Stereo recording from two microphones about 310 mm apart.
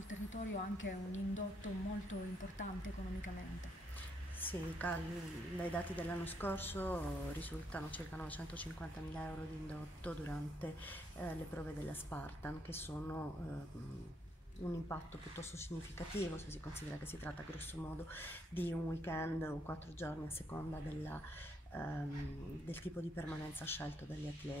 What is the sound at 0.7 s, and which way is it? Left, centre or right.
A woman's voice, left.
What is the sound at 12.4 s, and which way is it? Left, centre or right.
Speech, centre.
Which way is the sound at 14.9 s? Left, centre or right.
Centre.